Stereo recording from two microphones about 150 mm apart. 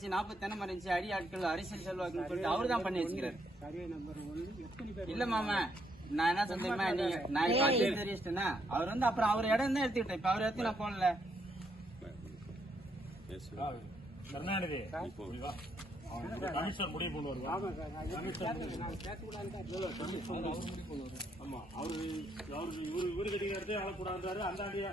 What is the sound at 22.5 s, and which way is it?
Speech, 35° left (ahead or behind).